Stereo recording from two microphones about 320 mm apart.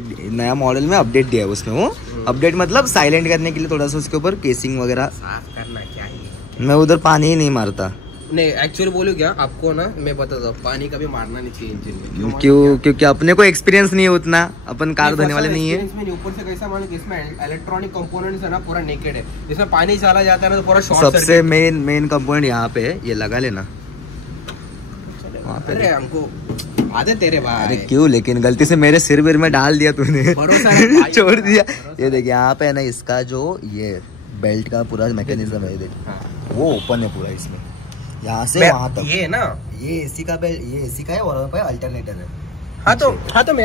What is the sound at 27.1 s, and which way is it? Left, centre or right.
Speech, left.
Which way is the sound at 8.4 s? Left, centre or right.
Left.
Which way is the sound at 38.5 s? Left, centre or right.
Centre.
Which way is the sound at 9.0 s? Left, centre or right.
Left.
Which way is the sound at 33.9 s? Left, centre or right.
Left.